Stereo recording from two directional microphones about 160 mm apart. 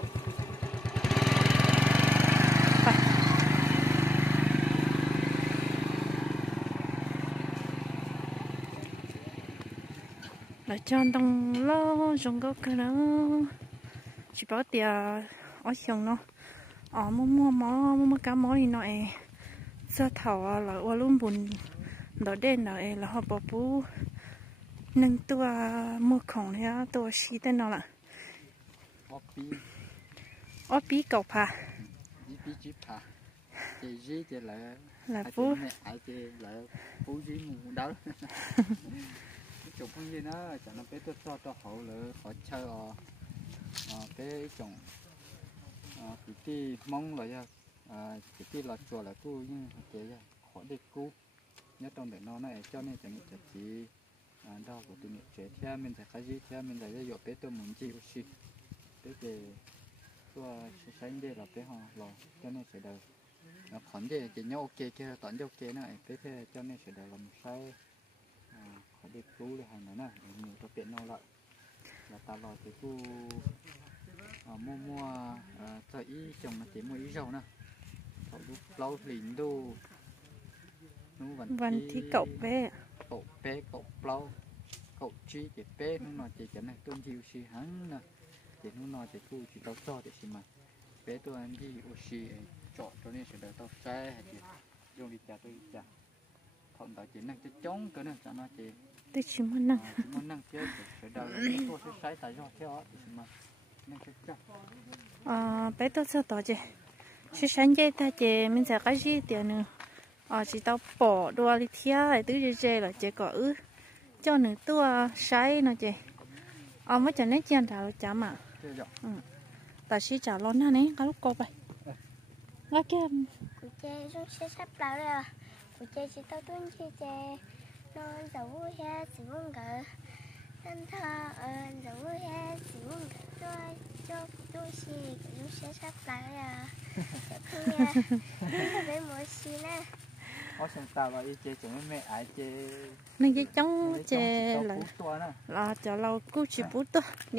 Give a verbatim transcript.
Là chọn tông lo trong góc cái đó chỉ bảo tiệt ở trong nó ở mua mua mỏ mua cá mỏ thì nó è sơ thảo là qua luôn bùn đỏ đen là è là họ bỏ bù nên tôi mua khổng này á tôi xí tên nó là ở bí cầu pa bí bí pa thì gì thì là là bù thì là bù gì mua đâu chụp phong gì nó chẳng nó bé tôi cho cho hậu lỡ họ chơi ờ cái chồng cái tí mong là ya cái tí là chùa là tu nhưng cái ya khó để cứu nhất trong để nó này cho nên chẳng chỉ chỉ đau của tôi trẻ theo mình phải cái gì theo mình phải dạy bé tôi muốn chịu xịt cái cái tôi sáng đây là bé họ lo cho nên sẽ đời nó khoản gì chỉ nhau ok kia toàn ok này bé thế cho nên sẽ đời làm sai khó để cứu được hàng nữa nè nhiều cho tiện nhau lại là ta lo cái cu mua mua cho ý chồng là chỉ mua ý dầu nè họ lúc lâu lìn đu nó vẫn thì cậu bé cậu bé cậu lâu cậu chi chỉ bé nó nói chỉ cái này tôn chịu xì hắn nè chỉ nó nói chỉ cu chỉ tao cho để xì mà bé tôi ăn đi oxy chọn cho nên sẽ đỡ tao xe hay gì dùng đi trả tôi trả thằng đó chỉ năng cho chống cái này cho nó chỉ tôi chỉ muốn năng muốn năng chơi phải đầu tôi sẽ sai tại do theo mà năng chơi à bé tôi sao tao chứ sẽ sáng chơi ta chơi mình sẽ cái gì tiền nữa à chỉ tao bỏ đua đi theo lại tứ chơi là chơi cỏ ư cho nữa tôi sai nó chơi à mới cho nên chơi thảo chả mà ừ ta sẽ trả lon ha này cái lúc cô vậy ngay kia chơi chúng sẽ sắp lại rồi phụ chơi chỉ tao tuân chơi chơi nó dấu he chỉ muốn gỡ nên thà dấu he chỉ muốn gỡ cho cho tôi xí chúng sẽ sắp lại à không nha không phải mua xí nè ở sân tàu và đi chơi chúng mẹ ai chơi nên cái chống chơi là là cho lâu cứ chỉ bút thôi.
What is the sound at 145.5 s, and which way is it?
Speech, 15° right (ahead or behind).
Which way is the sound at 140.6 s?
25° left (ahead or behind).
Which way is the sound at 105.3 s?
15° right (ahead or behind).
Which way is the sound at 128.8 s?
Centre (ahead or behind).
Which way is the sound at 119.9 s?
20° right (ahead or behind).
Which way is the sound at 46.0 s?
10° left (ahead or behind).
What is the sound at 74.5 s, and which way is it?
Speech, 10° left (ahead or behind).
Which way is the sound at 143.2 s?
20° right (ahead or behind).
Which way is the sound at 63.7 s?
5° left (ahead or behind).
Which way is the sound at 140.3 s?
10° right (ahead or behind).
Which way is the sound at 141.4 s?
15° left (ahead or behind).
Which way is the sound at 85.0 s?
10° left (ahead or behind).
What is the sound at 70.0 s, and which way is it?
Speech, 15° left (ahead or behind).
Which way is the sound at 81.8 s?
15° right (ahead or behind).